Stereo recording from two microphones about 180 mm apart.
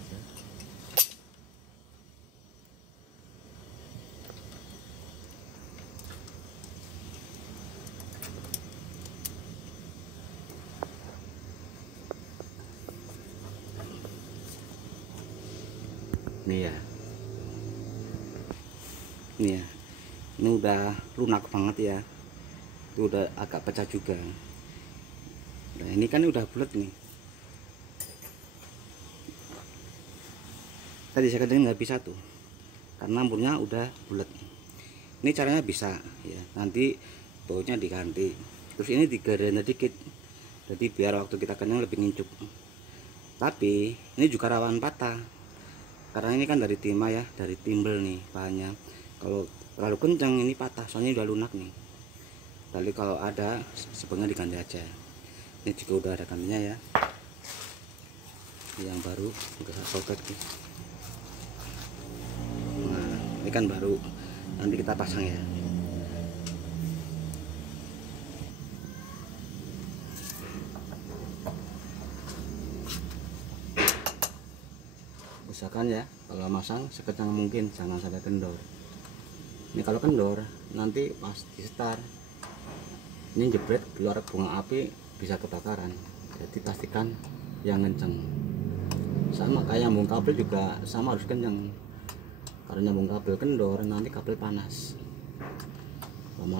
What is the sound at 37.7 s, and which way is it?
Speech, 50° right (ahead or behind).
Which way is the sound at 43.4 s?
50° right (ahead or behind).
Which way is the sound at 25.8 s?
55° right (ahead or behind).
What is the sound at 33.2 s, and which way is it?
Speech, 55° right (ahead or behind).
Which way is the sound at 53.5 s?
50° right (ahead or behind).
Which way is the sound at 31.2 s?
50° right (ahead or behind).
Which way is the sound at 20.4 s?
55° right (ahead or behind).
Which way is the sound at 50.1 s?
50° right (ahead or behind).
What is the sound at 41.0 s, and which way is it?
Speech, 50° right (ahead or behind).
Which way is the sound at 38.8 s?
55° right (ahead or behind).